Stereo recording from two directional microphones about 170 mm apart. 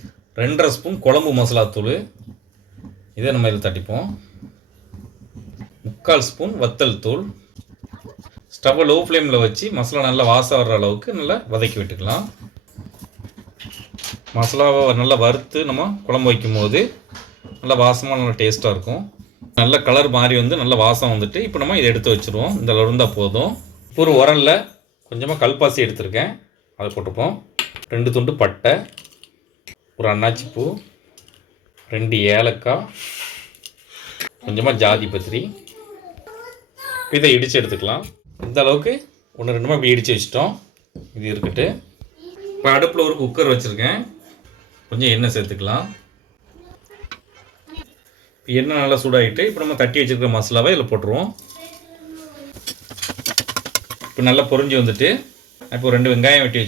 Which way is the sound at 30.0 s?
40° left (ahead or behind).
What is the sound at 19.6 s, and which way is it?
A man's voice, 50° right (ahead or behind).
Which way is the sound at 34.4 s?
40° left (ahead or behind).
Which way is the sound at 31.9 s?
35° left (ahead or behind).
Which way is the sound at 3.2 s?
50° right (ahead or behind).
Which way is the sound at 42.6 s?
70° right (ahead or behind).